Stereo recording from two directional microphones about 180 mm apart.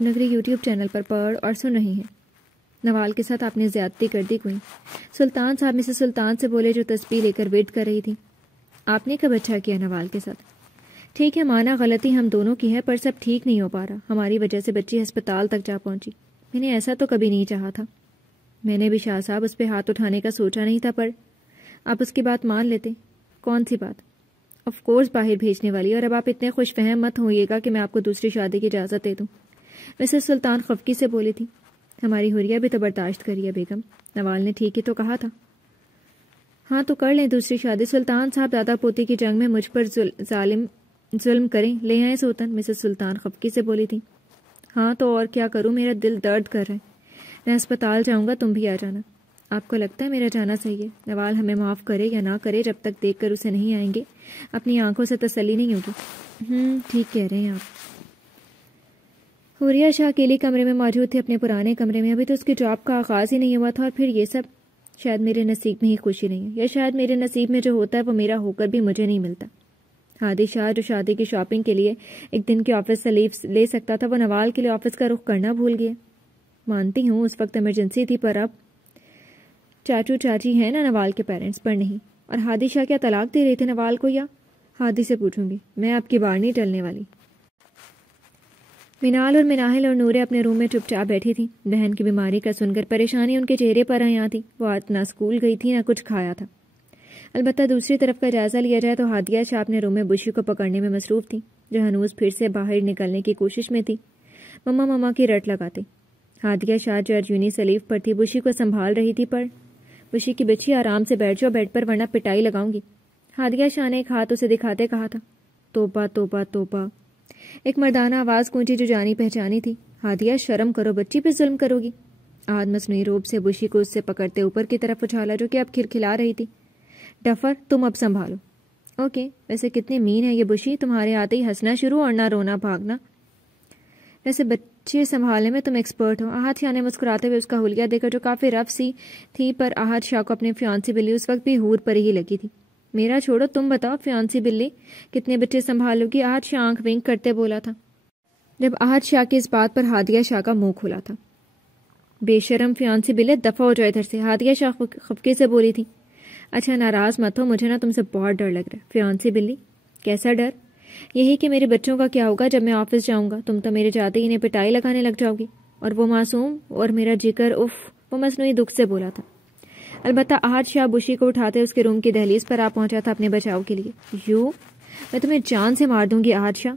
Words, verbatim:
नगरी YouTube channel पर पढ़ और सुन रही हैं। नवाल के साथ आपने ज्यादती कर दी कोई। सुल्तान साहब मिसेस सुल्तान से बोले जो तस्बीह लेकर वेट कर रही थी। आपने कब अच्छा किया नवाल के साथ? ठीक है, माना गलती हम दोनों की है, पर सब ठीक नहीं हो पा रहा। हमारी वजह से बच्ची अस्पताल तक जा पहुंची। मैंने ऐसा तो कभी नहीं चाहा था। मैंने भी शाह साहब उस पर हाथ उठाने का सोचा नहीं था, पर आप उसकी बात मान लेते। कौन सी बात? ऑफ कोर्स बाहर भेजने वाली। और अब आप इतने खुश फहम मत होइएगा कि मैं आपको दूसरी शादी की इजाज़त दे दूँ। मिसेस सुल्तान खफकी से बोली थी। हमारी हुरिया भी तो बर्दाश्त करिए बेगम। नवाल ने ठीक ही तो कहा था। हाँ तो कर लें दूसरी शादी। सुल्तान साहब दादा पोती की जंग में मुझ पर जालिम जुल्म करें, ले आए सोतन। मिसेस सुल्तान खफकी से बोली थी। हाँ तो और क्या करूँ, मेरा दिल दर्द कर रहा है। मैं अस्पताल जाऊँगा, तुम भी आ जाना। आपको लगता है मेरा जाना सही है? नवाल हमें माफ़ करे या ना करे, जब तक देख कर उसे नहीं आएंगे अपनी आंखों से तसल्ली नहीं होगी। हम्म ठीक कह रहे हैं आप। हुरिया शाह अकेले कमरे में मौजूद थे, अपने पुराने कमरे में। अभी तो उसकी जॉब का आगाज़ ही नहीं हुआ था और फिर ये सब। शायद मेरे नसीब में ही खुशी नहीं है, या शायद मेरे नसीब में जो होता है वो मेरा होकर भी मुझे नहीं मिलता। हादी शाह जो शादी की शॉपिंग के लिए एक दिन के ऑफिस से लीव ले सकता था, वो नवाल के लिए ऑफिस का रुख करना भूल गया। मानती हूँ उस वक्त इमरजेंसी थी, पर अब चाचू चाची हैं ना नवाल के पेरेंट्स, पर नहीं। और हादी शाह क्या तलाक दे रहे थे नवाल को? या हादी से पूछूंगी, मैं आपकी बार नहीं टलने वाली। मिनाल और मिनाहिल और नूरे अपने रूम में चुपचाप बैठी थी। बहन की बीमारी का सुनकर परेशानी उनके चेहरे पर आया थी। वो आज ना स्कूल गई थी ना कुछ खाया था। अलबत्ता दूसरी तरफ का जायजा लिया जाए तो हादिया शाह अपने रूम में बुशी को पकड़ने में मसरूफ थी, जो हनूज फिर से बाहर निकलने की कोशिश में थी। मम्मा मम्मा की रट लगाते। हादिया शाह जो अर्जुनी सलीफ पर थी बुशी को संभाल रही थी। पर बुशी की बच्ची आराम से बैठ जाओ बेड पर, वरना पिटाई लगाऊंगी। हादिया शाह ने एक हाथ उसे दिखाते कहा था। तोबा तोबा तोबा, एक मर्दाना आवाज गूंजी जो जानी पहचानी थी। हादिया शर्म करो, बच्ची पे जुल्म करोगी। आज मसनूई रूप से बुशी को उससे पकड़ते ऊपर की तरफ उछाला, जो कि अब खिलखिला रही थी। डफर तुम अब संभालो। ओके, वैसे कितनी मीन है ये बुशी, तुम्हारे आते ही हंसना शुरू और ना रोना भागना। वैसे बच्चे संभालने में तुम एक्सपर्ट हो। आहत शाह ने मुस्कुराते हुए उसका हुलिया देखा, जो काफी रफ सी थी, पर आहत शाह को अपने फियांसी बिल्ली उस वक्त भी हूर पर ही लगी थी। मेरा छोड़ो, तुम बताओ फियांसी बिल्ली कितने बच्चे संभालोगी? आहत शाह आंख विंक करते बोला था, जब आहत शाह की इस बात पर हादिया शाह का मुंह खुला था। बेशरम फियांसी बिल्ली, दफा हो जाओ इधर से। हादिया शाह खफके से बोली थी। अच्छा नाराज मत हो, मुझे ना तुमसे बहुत डर लग रहा है। फियांसी बिल्ली? कैसा डर? यही कि मेरे बच्चों का क्या होगा जब मैं ऑफिस जाऊंगा। तुम तो मेरे जाते ही इन्हें पिटाई लगाने लग जाओगी। और वो मासूम और मेरा जिगर, उफ। वो मसनूई दुख से बोला था। अलबत्ता आहत शाह बुशी को उठाते उसके रूम की दहलीज पर आ पहुंचा था अपने बचाव के लिए। यू, मैं तुम्हें जान से मार दूंगी आहत शाह।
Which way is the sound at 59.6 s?
15° right (ahead or behind).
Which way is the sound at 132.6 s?
15° right (ahead or behind).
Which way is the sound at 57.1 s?
15° right (ahead or behind).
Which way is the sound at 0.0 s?
15° right (ahead or behind).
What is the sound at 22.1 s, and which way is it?
Speech, 15° right (ahead or behind).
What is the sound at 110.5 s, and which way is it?
A woman's voice, 10° right (ahead or behind).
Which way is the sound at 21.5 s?
15° right (ahead or behind).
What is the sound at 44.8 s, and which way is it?
Speech, 10° right (ahead or behind).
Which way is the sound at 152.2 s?
15° right (ahead or behind).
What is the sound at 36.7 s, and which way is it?
Speech, 15° right (ahead or behind).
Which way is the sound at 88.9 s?
10° right (ahead or behind).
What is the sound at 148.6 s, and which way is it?
A woman's voice, 15° right (ahead or behind).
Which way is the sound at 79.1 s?
15° right (ahead or behind).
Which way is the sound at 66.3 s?
10° right (ahead or behind).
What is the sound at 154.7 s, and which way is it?
A woman's voice, 15° right (ahead or behind).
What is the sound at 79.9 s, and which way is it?
A woman's voice, 15° right (ahead or behind).